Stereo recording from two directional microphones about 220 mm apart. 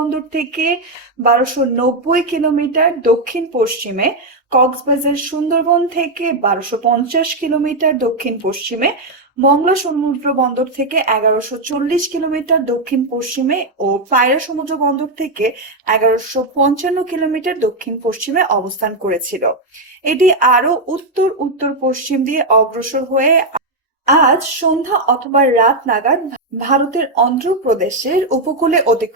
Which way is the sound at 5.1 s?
40° right (ahead or behind).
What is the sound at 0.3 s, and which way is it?
Speech, 40° right (ahead or behind).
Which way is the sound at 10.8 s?
40° right (ahead or behind).